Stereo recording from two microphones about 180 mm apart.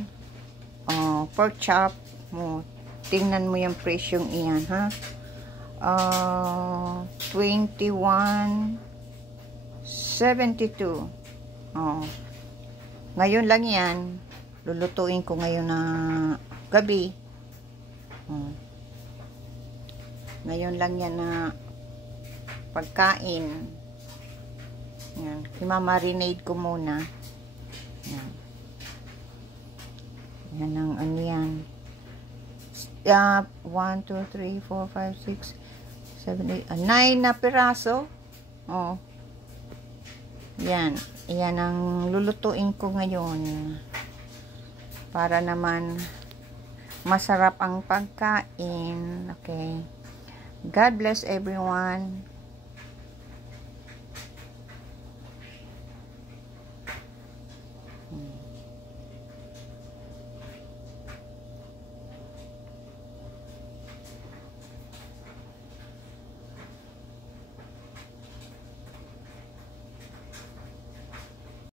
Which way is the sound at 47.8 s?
10° right (ahead or behind).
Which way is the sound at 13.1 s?
15° right (ahead or behind).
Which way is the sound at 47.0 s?
10° right (ahead or behind).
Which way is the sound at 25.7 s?
15° right (ahead or behind).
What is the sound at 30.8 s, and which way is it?
Speech, 15° right (ahead or behind).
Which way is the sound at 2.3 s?
5° right (ahead or behind).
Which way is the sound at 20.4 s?
15° right (ahead or behind).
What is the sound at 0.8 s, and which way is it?
Music, 15° right (ahead or behind).